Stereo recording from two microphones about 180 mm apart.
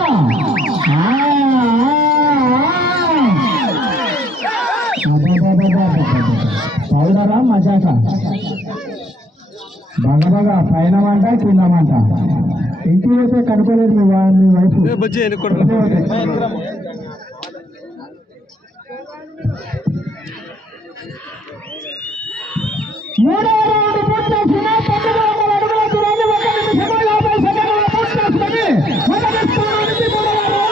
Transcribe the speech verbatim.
పౌడరా మజాక బాగా బాగా పైన మంట కింద మంట ఇంటికి పోతే కనుకోలేదు మీ మీ వైఫ్ మూడో రౌండ్ పూర్తవుతున్న తొమ్మిది వందల అడుగుల దూరాన్ని ఒక నిమిషం యాభై సెకండ్ల పూర్తి చేసుకొని మొదటి స్థానానికి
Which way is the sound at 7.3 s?
25° right (ahead or behind).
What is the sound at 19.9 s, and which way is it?
Crowd, 15° right (ahead or behind).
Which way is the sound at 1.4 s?
45° right (ahead or behind).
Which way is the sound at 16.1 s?
35° left (ahead or behind).